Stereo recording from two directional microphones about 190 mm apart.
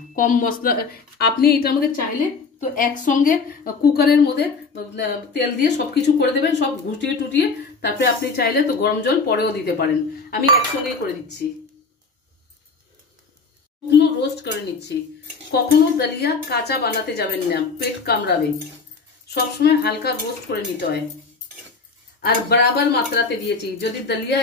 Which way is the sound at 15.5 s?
60° left (ahead or behind).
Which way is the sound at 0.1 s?
45° left (ahead or behind).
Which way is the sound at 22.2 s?
55° left (ahead or behind).